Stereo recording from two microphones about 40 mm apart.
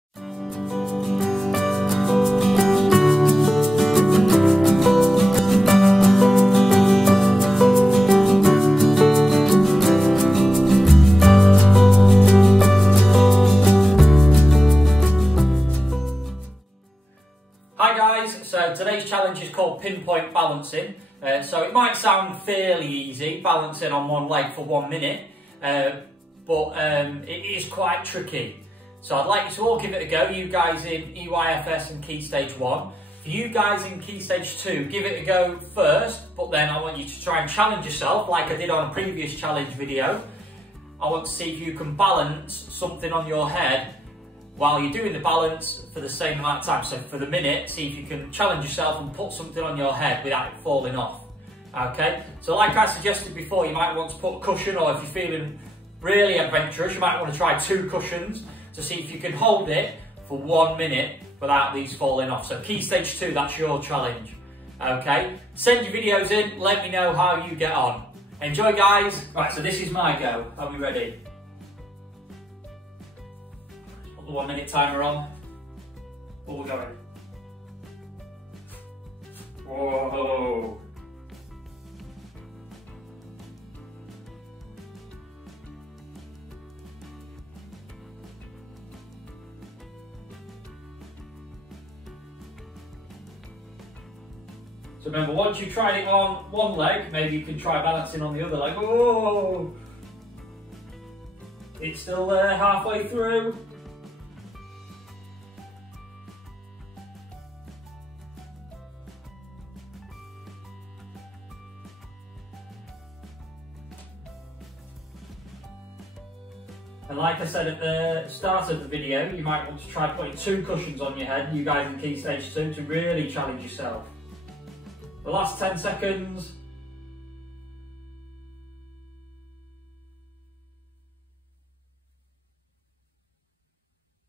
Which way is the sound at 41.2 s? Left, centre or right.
Left.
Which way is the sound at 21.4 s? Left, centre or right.
Left.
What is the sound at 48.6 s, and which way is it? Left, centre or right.
A man's voice, left.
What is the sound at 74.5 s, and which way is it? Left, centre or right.
Speech, left.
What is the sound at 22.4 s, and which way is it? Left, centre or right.
A man's voice, left.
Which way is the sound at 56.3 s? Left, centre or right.
Left.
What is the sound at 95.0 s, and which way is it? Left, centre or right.
Speech, left.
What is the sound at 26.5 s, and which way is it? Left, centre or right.
A man's voice, left.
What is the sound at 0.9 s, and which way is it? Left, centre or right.
Music, centre.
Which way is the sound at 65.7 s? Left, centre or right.
Left.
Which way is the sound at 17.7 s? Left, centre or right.
Left.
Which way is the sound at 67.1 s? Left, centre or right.
Left.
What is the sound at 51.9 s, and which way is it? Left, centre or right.
A man's voice, left.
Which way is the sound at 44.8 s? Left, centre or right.
Left.